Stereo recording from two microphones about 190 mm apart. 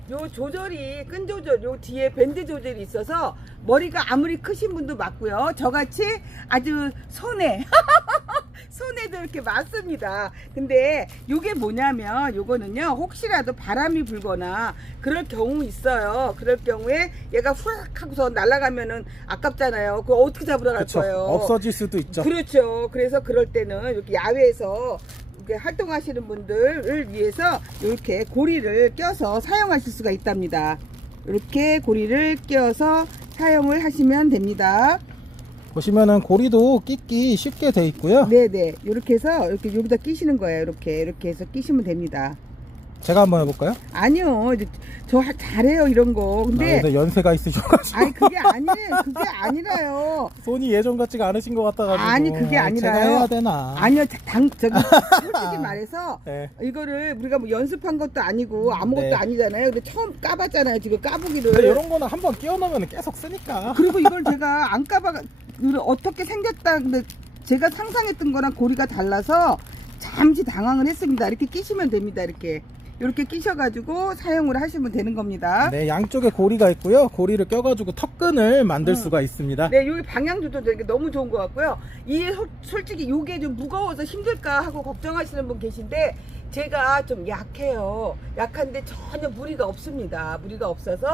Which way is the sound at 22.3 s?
5° left (ahead or behind).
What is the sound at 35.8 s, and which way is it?
Speech, 20° left (ahead or behind).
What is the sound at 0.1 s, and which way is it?
Speech, 10° right (ahead or behind).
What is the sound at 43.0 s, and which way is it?
Speech, 15° left (ahead or behind).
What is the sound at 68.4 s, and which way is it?
Speech, 15° left (ahead or behind).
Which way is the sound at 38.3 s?
15° right (ahead or behind).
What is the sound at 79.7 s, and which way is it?
Speech, centre (ahead or behind).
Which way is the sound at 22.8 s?
5° left (ahead or behind).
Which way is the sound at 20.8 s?
10° left (ahead or behind).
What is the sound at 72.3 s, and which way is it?
Speech, centre (ahead or behind).